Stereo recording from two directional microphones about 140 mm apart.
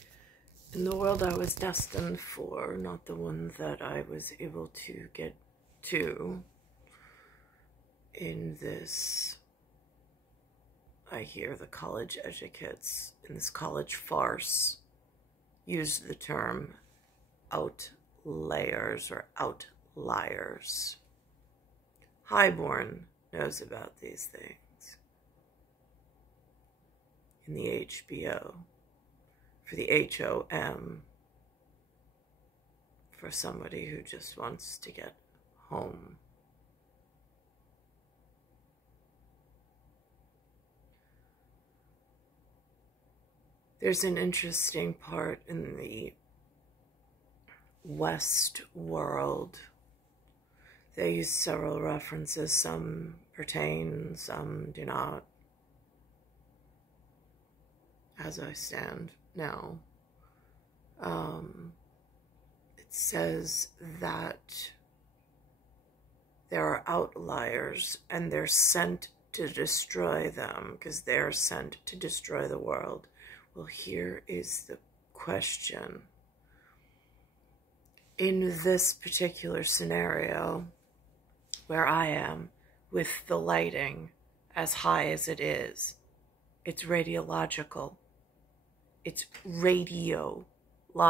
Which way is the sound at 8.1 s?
20° left (ahead or behind).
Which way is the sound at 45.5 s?
20° left (ahead or behind).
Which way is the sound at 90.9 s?
15° left (ahead or behind).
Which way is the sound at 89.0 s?
15° left (ahead or behind).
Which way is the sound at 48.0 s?
15° left (ahead or behind).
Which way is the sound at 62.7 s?
25° left (ahead or behind).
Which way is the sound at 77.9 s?
25° left (ahead or behind).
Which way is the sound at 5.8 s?
15° left (ahead or behind).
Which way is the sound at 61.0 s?
20° left (ahead or behind).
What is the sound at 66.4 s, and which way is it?
Speech, 20° left (ahead or behind).